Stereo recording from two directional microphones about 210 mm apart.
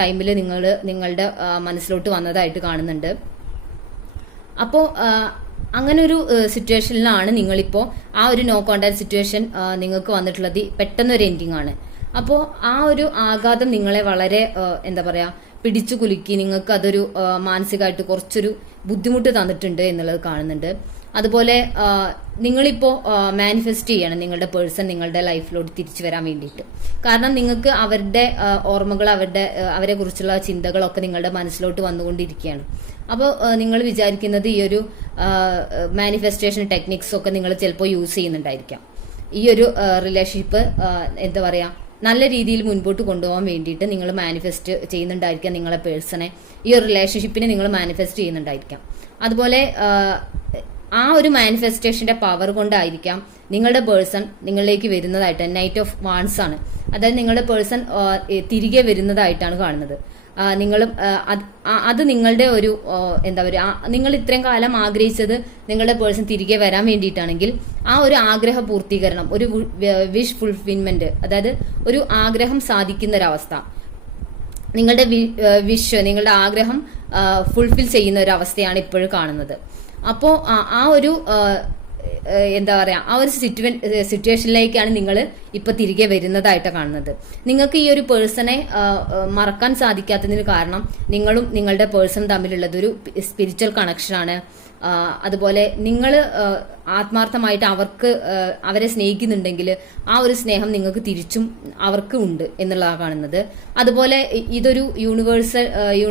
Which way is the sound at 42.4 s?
45° right (ahead or behind).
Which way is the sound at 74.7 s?
50° right (ahead or behind).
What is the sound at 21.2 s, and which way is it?
A woman's voice, 45° right (ahead or behind).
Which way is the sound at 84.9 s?
45° right (ahead or behind).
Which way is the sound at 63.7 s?
45° right (ahead or behind).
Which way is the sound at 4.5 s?
45° right (ahead or behind).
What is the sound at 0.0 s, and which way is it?
A woman's voice, 45° right (ahead or behind).